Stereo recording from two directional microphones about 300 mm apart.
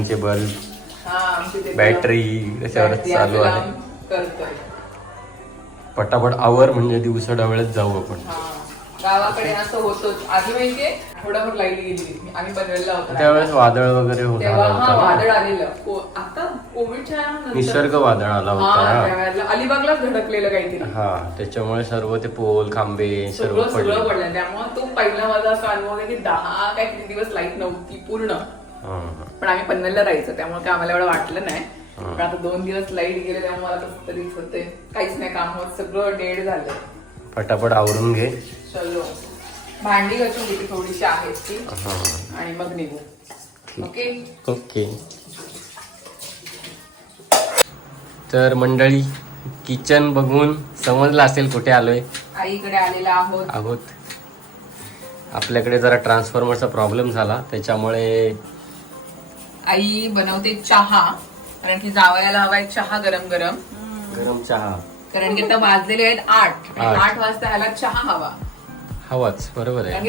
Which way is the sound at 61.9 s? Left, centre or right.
Centre.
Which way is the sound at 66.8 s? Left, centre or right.
Centre.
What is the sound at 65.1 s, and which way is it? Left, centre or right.
A woman's voice, left.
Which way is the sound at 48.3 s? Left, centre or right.
Centre.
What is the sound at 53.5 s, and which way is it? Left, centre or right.
Speech, centre.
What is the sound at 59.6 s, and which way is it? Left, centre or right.
A woman's voice, left.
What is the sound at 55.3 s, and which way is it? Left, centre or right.
Speech, centre.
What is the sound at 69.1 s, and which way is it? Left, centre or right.
Speech, centre.